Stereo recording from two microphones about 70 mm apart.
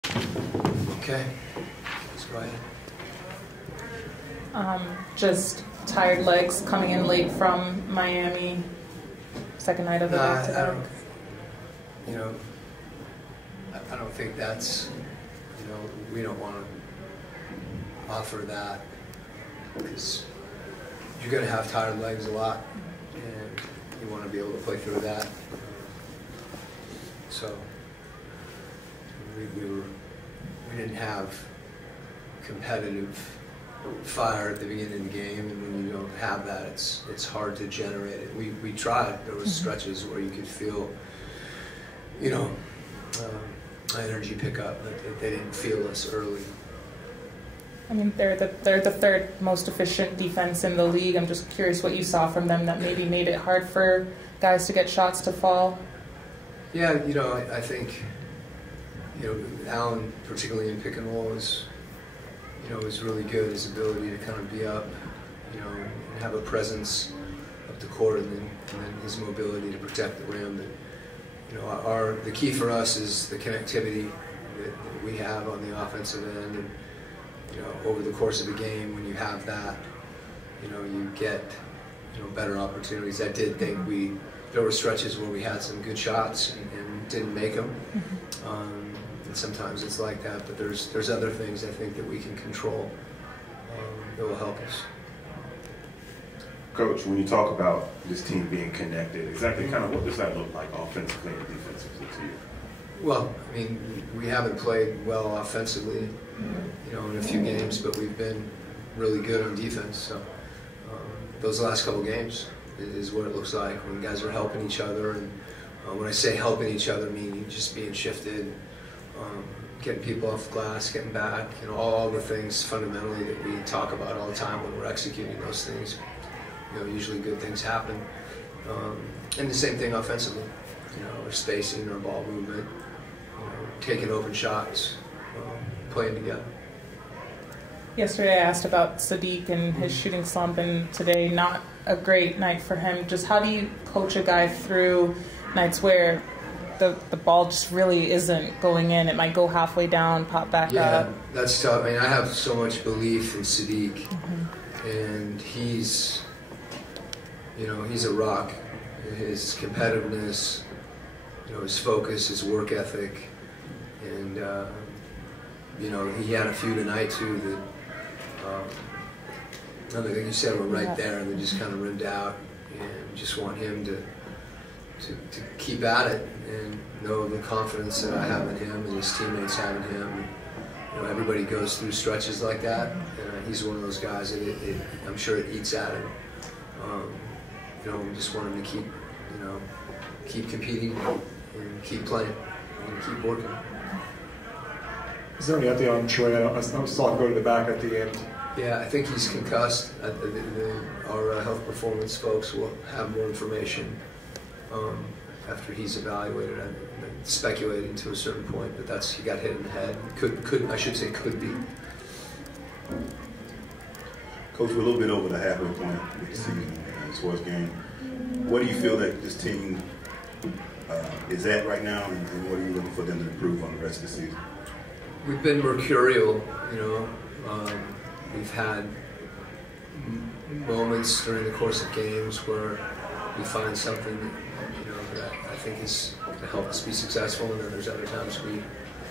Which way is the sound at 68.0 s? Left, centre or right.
Centre.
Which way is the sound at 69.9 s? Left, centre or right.
Centre.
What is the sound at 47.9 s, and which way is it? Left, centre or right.
Speech, right.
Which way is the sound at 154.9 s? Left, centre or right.
Centre.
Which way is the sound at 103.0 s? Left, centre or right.
Centre.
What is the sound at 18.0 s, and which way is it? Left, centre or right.
A man's voice, centre.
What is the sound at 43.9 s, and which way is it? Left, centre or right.
A man's voice, centre.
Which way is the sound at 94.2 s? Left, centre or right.
Centre.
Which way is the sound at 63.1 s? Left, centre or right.
Centre.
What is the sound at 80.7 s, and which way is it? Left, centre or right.
Speech, centre.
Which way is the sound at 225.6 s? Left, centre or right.
Centre.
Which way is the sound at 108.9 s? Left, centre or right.
Centre.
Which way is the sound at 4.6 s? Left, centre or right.
Right.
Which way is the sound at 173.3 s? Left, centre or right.
Centre.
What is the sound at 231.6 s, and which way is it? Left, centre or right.
Speech, centre.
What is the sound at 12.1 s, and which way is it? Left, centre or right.
A man's voice, centre.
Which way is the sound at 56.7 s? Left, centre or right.
Centre.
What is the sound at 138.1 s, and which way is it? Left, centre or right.
Speech, right.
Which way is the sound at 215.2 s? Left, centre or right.
Centre.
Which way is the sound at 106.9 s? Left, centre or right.
Centre.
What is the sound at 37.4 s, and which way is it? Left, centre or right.
A man's voice, centre.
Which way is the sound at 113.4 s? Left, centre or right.
Centre.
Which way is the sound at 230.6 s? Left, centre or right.
Centre.